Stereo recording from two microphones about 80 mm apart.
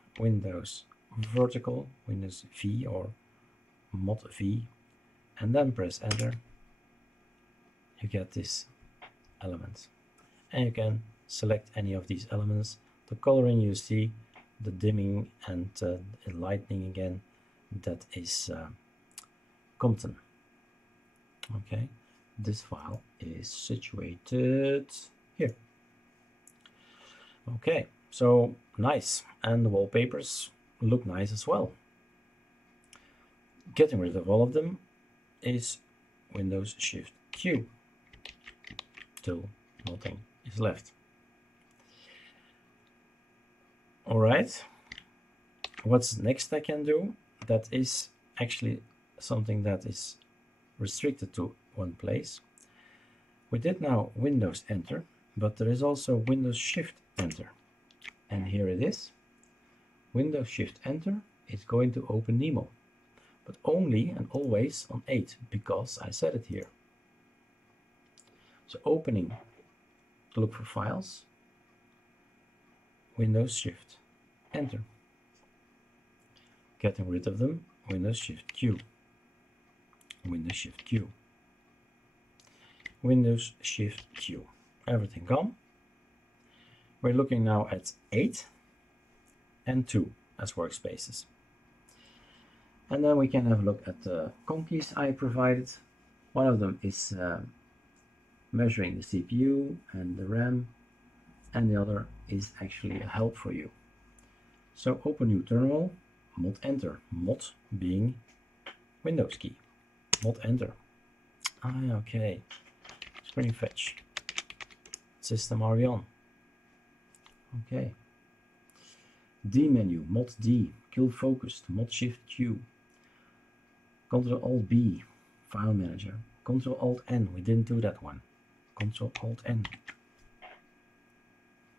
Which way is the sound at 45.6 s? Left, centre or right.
Centre.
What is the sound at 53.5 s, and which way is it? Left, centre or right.
Speech, centre.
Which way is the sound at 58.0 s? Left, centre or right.
Centre.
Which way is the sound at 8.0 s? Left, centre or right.
Centre.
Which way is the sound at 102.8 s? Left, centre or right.
Centre.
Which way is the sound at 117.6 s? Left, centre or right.
Centre.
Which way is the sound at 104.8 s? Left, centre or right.
Centre.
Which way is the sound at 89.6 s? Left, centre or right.
Centre.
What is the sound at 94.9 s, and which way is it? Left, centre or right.
Speech, right.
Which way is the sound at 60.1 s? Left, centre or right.
Centre.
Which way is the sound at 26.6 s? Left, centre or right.
Centre.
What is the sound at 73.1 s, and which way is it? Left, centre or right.
Speech, centre.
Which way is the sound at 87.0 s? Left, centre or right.
Centre.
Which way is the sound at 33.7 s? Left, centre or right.
Centre.